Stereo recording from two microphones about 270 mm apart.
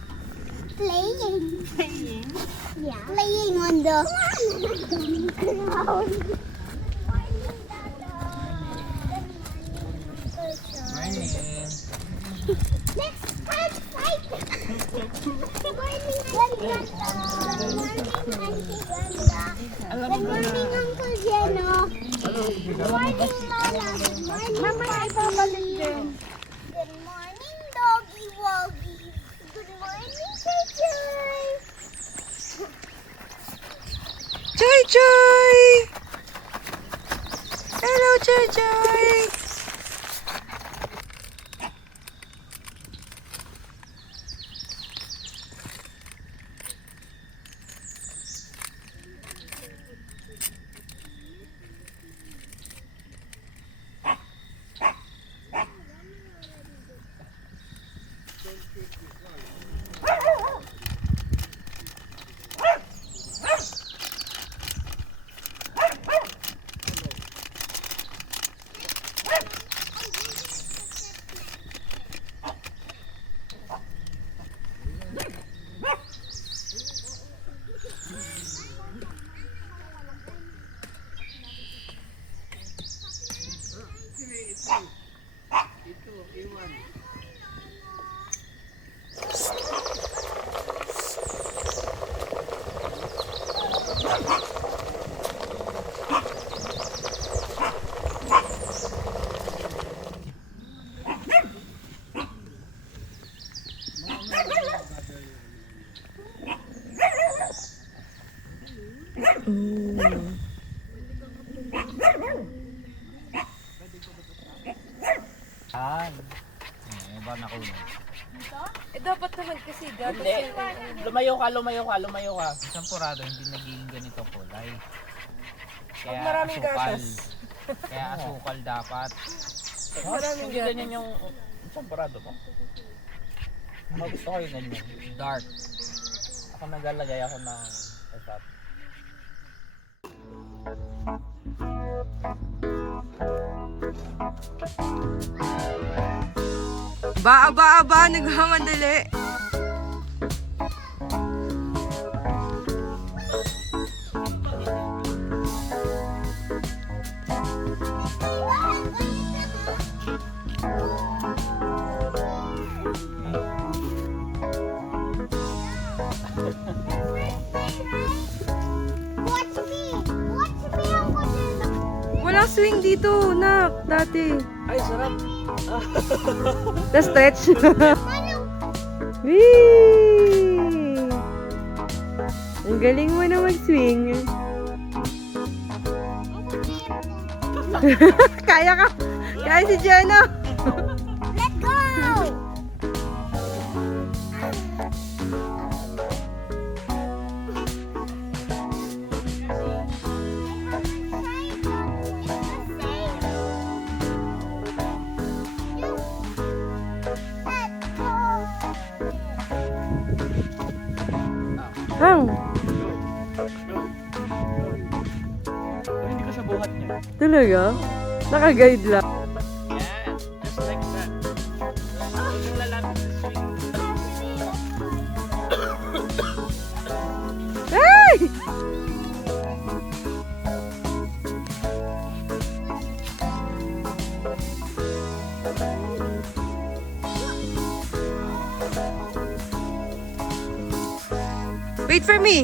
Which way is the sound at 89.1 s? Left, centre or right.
Centre.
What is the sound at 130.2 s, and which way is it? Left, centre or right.
Speech, centre.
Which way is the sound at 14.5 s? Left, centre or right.
Centre.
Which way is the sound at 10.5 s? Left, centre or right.
Centre.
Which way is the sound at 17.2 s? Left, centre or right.
Centre.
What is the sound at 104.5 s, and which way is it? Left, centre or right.
Dog, centre.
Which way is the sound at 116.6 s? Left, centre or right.
Centre.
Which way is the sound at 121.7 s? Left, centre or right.
Centre.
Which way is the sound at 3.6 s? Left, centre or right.
Centre.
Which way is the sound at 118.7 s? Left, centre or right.
Centre.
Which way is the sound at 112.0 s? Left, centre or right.
Right.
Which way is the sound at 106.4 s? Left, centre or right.
Right.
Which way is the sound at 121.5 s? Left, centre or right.
Centre.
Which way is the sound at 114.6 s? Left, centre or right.
Right.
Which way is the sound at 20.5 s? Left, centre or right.
Centre.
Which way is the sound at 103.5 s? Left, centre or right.
Centre.